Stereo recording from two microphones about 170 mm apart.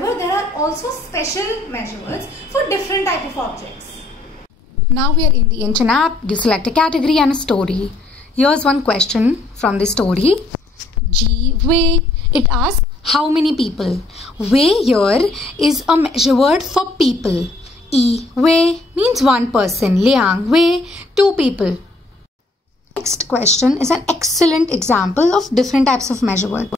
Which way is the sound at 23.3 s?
40° left (ahead or behind).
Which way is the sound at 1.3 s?
15° left (ahead or behind).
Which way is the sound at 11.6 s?
5° left (ahead or behind).